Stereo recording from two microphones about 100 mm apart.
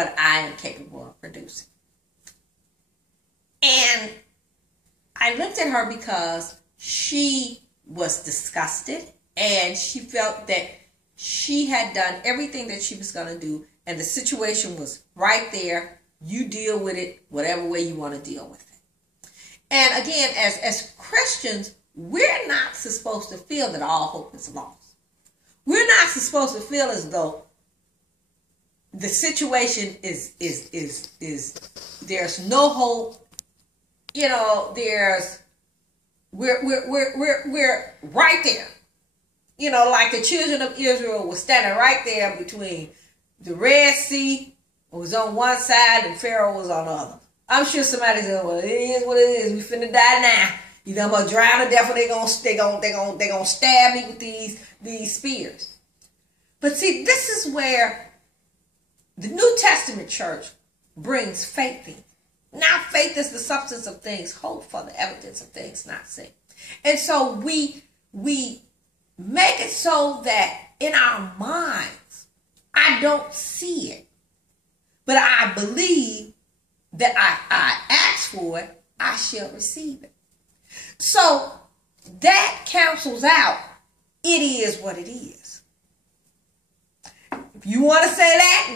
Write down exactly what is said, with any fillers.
what I am capable of producing. And I looked at her because she was disgusted and she felt that she had done everything that she was going to do and the situation was right there. You deal with it whatever way you want to deal with it. And again, as, as Christians, we're not supposed to feel that all hope is lost. We're not supposed to feel as though the situation is, is, is, is, there's no hope. You know, there's, we're, we're, we're, we're, we're right there. You know, like the children of Israel were standing right there between the Red Sea was on one side and Pharaoh was on the other. I'm sure somebody said, well, it is what it is. We finna die now. You know, I'm gonna drown to death or they gonna, they gonna, they gonna, they gonna stab me with these, these spears. But see, this is where the New Testament church brings faith in. Now faith is the substance of things, hope for the evidence of things not seen. And so we, we make it so that in our minds, I don't see it, but I believe that I, I ask for it, I shall receive it. So that cancels out, it is what it is. If you want to say that,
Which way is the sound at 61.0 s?
10° right (ahead or behind).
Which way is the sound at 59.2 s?
10° right (ahead or behind).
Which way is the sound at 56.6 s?
10° right (ahead or behind).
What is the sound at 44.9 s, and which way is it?
A man's voice, 15° right (ahead or behind).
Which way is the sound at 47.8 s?
15° right (ahead or behind).